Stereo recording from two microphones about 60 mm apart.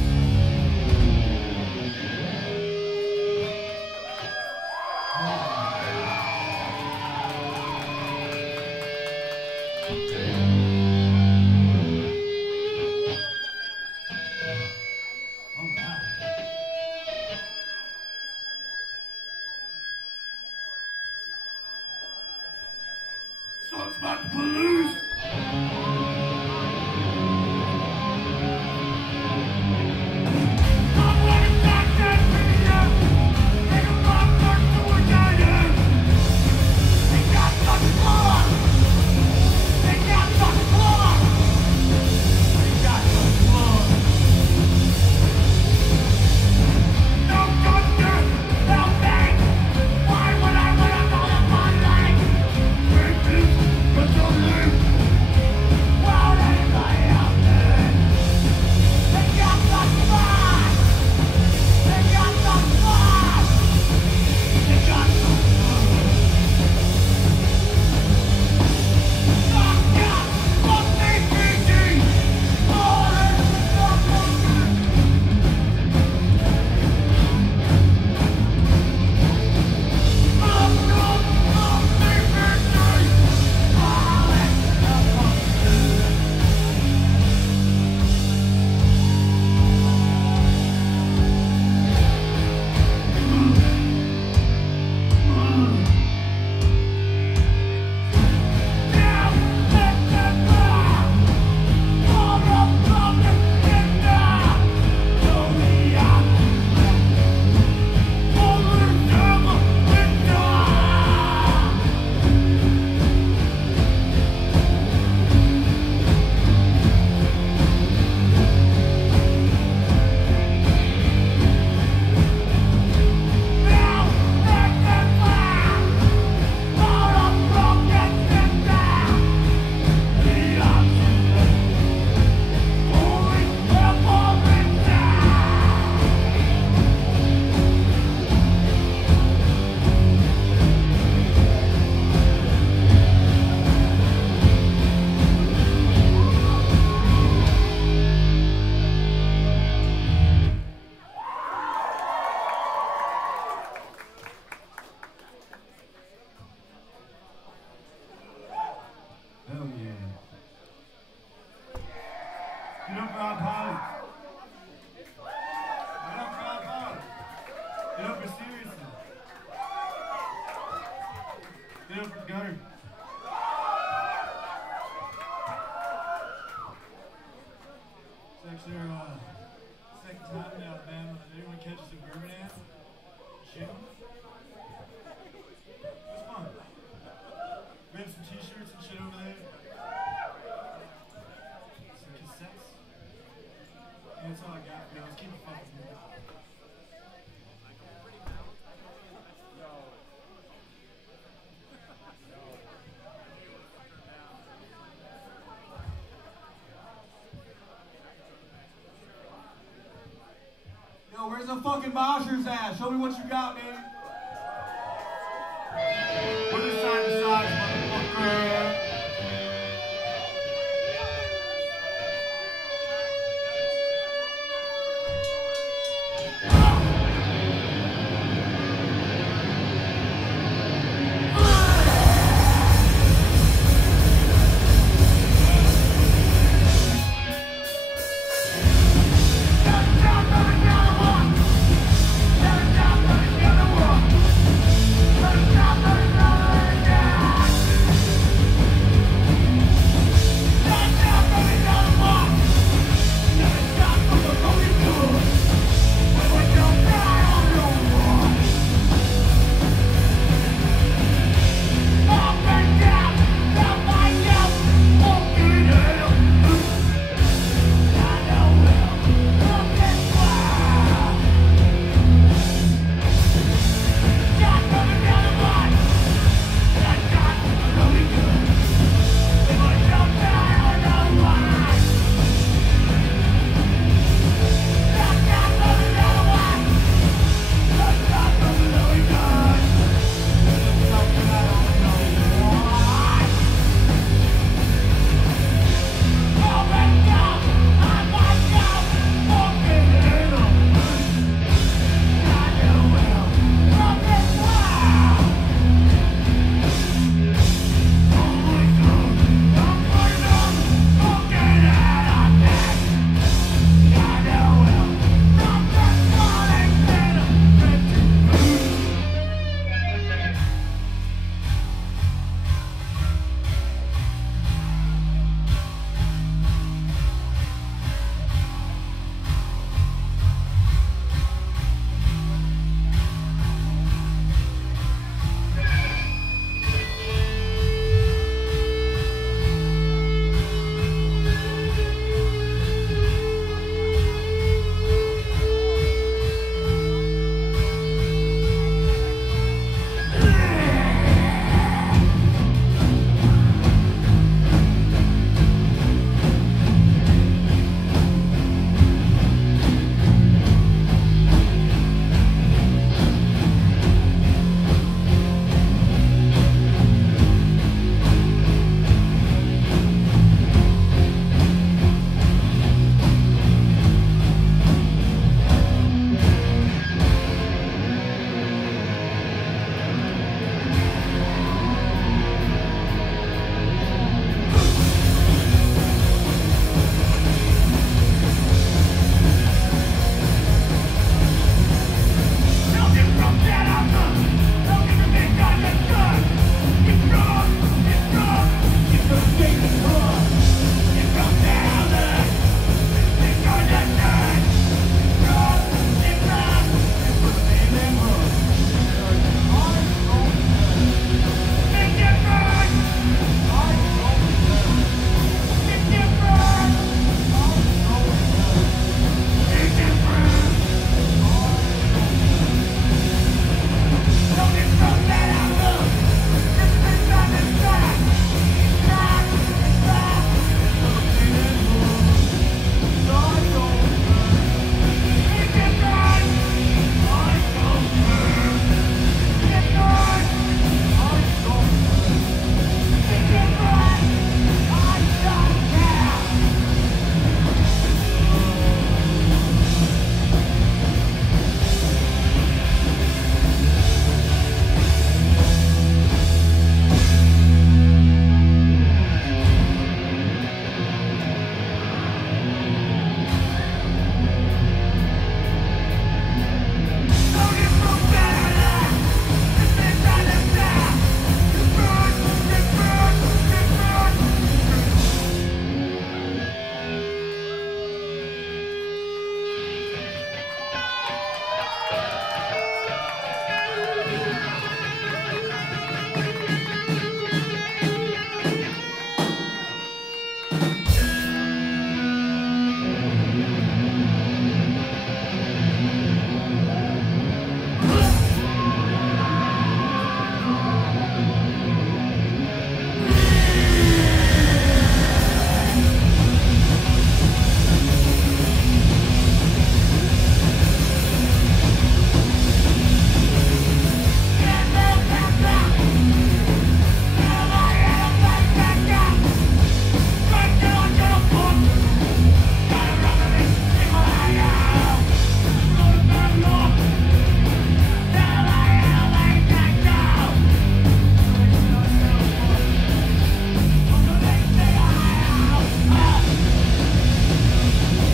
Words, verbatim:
Where's the fucking moshers at? Show me what you got, man. We're the side to side, motherfucker.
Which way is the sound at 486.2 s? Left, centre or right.
Centre.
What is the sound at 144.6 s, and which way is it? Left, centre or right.
Music, centre.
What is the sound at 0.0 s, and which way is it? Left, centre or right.
Music, centre.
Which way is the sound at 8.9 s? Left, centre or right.
Centre.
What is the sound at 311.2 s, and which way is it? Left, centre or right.
Music, centre.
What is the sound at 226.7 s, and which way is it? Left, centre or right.
Music, centre.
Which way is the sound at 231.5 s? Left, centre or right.
Centre.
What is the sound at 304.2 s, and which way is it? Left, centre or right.
Music, centre.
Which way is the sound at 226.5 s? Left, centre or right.
Centre.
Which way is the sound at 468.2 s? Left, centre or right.
Centre.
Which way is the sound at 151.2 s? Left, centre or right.
Centre.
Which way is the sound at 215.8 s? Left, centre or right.
Centre.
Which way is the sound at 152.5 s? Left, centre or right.
Centre.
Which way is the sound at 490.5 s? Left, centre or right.
Centre.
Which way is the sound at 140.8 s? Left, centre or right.
Centre.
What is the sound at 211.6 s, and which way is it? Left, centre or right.
A man's voice, centre.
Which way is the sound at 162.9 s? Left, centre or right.
Centre.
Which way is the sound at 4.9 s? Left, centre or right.
Centre.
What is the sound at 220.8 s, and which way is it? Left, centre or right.
Music, centre.